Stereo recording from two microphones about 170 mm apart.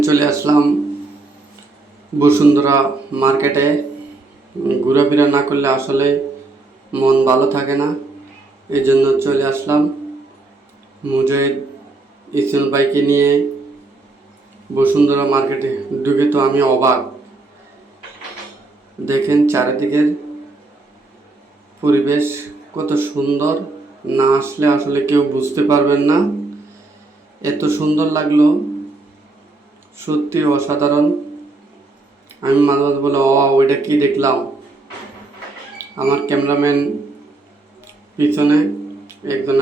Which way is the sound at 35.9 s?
15° right (ahead or behind).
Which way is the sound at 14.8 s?
15° right (ahead or behind).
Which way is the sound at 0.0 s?
20° right (ahead or behind).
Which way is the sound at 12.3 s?
15° right (ahead or behind).